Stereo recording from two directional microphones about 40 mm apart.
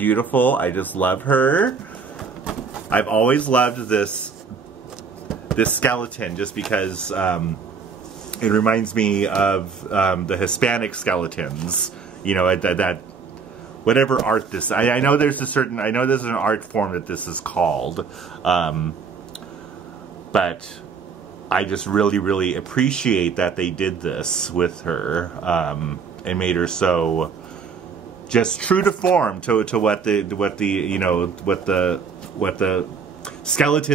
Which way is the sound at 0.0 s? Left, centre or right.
Left.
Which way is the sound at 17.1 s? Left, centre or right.
Left.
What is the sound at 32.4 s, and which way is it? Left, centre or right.
Speech, left.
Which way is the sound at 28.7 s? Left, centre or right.
Left.